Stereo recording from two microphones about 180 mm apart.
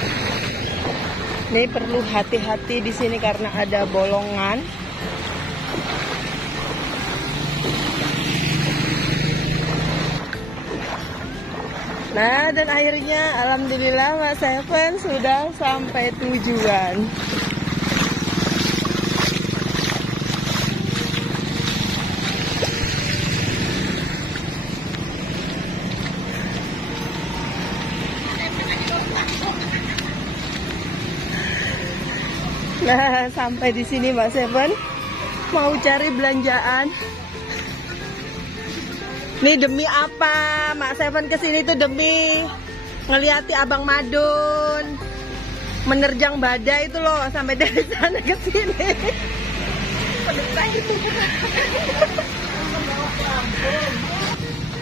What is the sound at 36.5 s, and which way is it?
Speech, 15° left (ahead or behind).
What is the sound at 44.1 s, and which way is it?
Music, centre (ahead or behind).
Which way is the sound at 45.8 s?
10° left (ahead or behind).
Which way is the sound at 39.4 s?
25° left (ahead or behind).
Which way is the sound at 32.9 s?
10° left (ahead or behind).